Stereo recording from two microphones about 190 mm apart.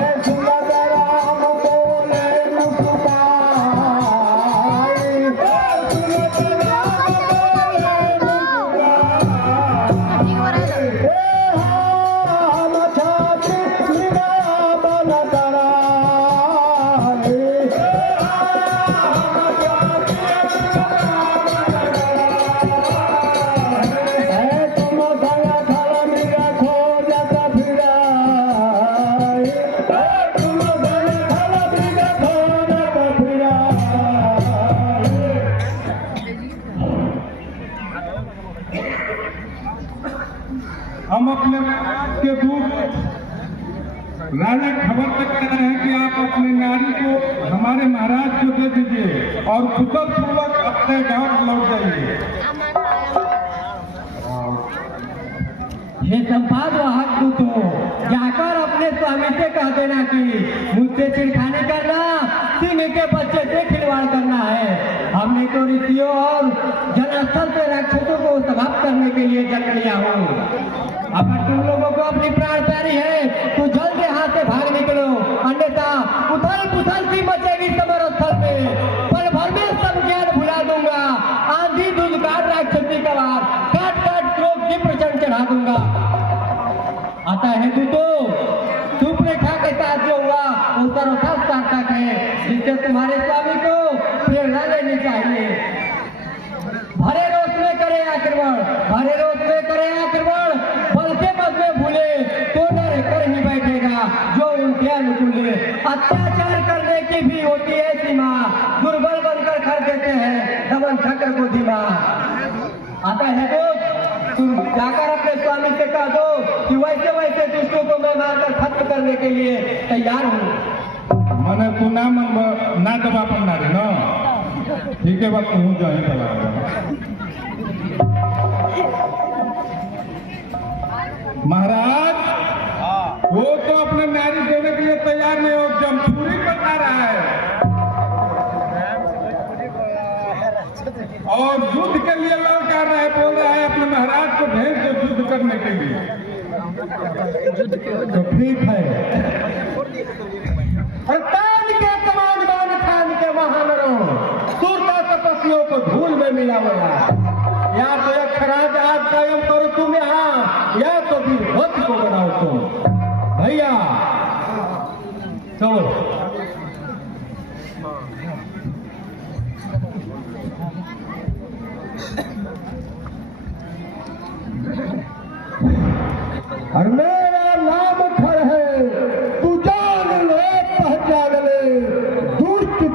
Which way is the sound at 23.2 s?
55° right (ahead or behind).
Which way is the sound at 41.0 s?
10° right (ahead or behind).